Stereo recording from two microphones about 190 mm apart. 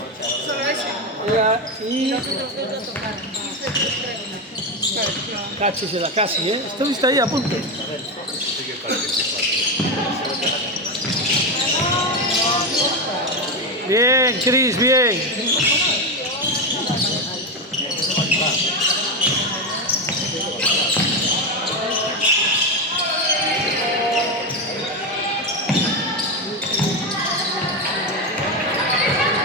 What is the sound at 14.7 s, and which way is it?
Speech, 15° right (ahead or behind).